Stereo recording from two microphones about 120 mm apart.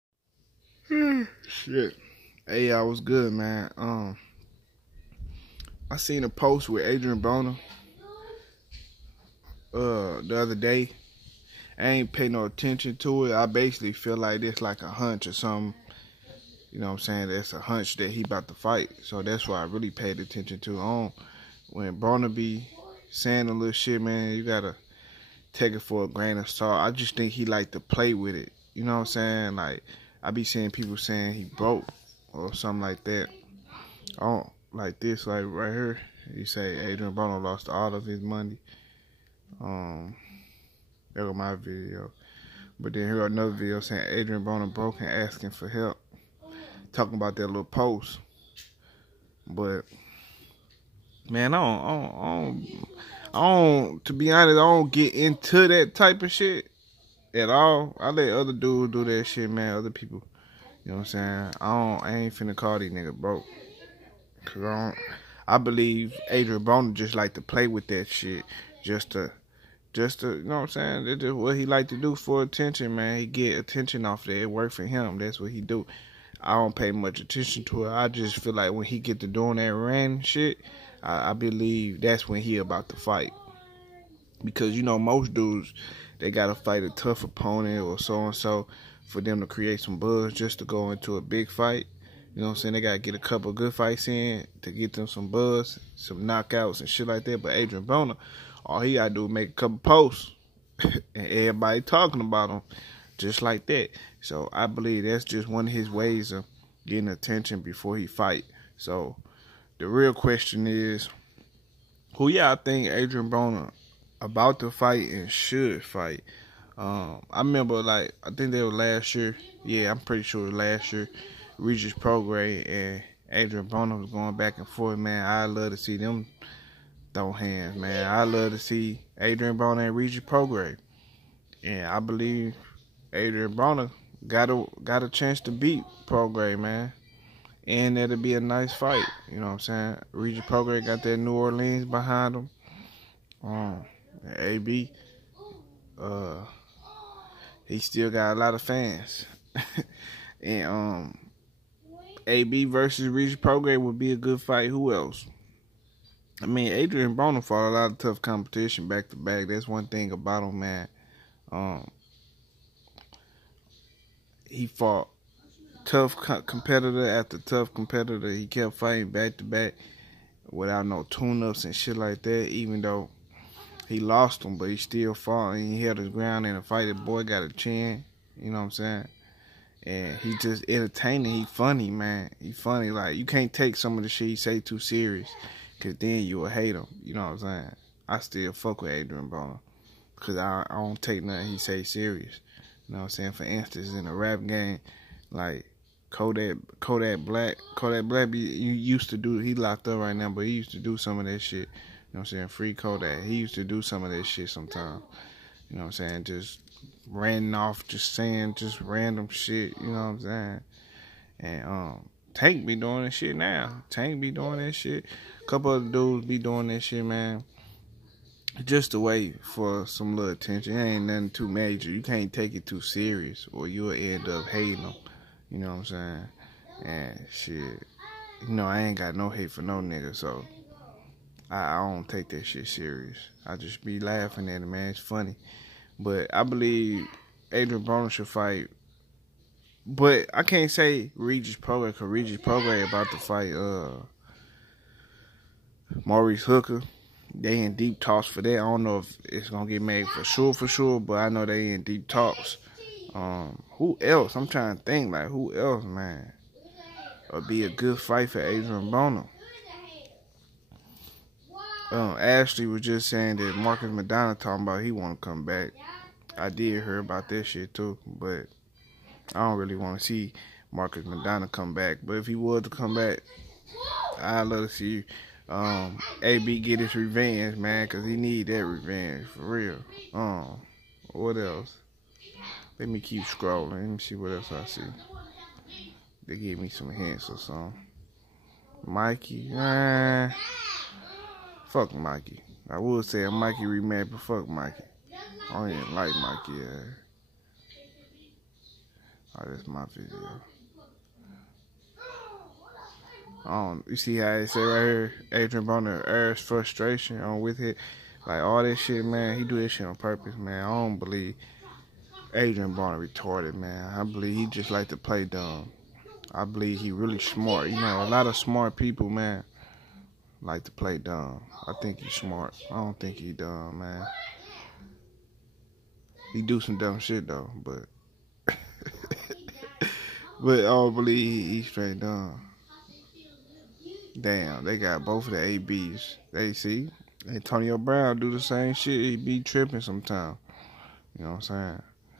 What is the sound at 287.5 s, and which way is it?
A child's voice, 40° right (ahead or behind).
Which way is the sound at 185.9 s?
20° right (ahead or behind).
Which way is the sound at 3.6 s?
45° right (ahead or behind).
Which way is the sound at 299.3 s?
25° right (ahead or behind).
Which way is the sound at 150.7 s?
40° right (ahead or behind).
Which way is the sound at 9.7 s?
30° right (ahead or behind).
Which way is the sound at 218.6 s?
25° right (ahead or behind).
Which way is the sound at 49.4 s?
25° right (ahead or behind).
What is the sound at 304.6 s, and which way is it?
Speech, 30° right (ahead or behind).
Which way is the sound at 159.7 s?
35° right (ahead or behind).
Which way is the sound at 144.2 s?
25° right (ahead or behind).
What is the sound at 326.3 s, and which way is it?
Speech, 35° right (ahead or behind).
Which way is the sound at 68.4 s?
25° right (ahead or behind).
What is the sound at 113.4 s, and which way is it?
Speech, 35° right (ahead or behind).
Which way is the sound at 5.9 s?
30° right (ahead or behind).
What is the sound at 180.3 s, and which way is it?
Speech, 25° right (ahead or behind).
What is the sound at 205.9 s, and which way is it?
Speech, 30° right (ahead or behind).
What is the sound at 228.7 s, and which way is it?
Speech, 25° right (ahead or behind).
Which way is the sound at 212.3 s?
25° right (ahead or behind).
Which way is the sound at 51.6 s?
35° right (ahead or behind).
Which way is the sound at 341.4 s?
30° right (ahead or behind).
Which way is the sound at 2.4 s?
30° right (ahead or behind).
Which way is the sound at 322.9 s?
30° right (ahead or behind).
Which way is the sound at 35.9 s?
35° right (ahead or behind).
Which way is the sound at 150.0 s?
25° right (ahead or behind).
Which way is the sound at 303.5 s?
40° right (ahead or behind).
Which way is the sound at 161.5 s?
50° right (ahead or behind).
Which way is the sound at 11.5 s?
45° right (ahead or behind).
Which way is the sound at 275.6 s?
35° right (ahead or behind).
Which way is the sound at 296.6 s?
25° right (ahead or behind).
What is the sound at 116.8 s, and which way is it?
Speech, 40° right (ahead or behind).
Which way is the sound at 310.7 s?
40° right (ahead or behind).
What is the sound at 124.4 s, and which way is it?
Speech, 25° right (ahead or behind).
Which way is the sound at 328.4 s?
35° right (ahead or behind).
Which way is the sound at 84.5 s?
35° right (ahead or behind).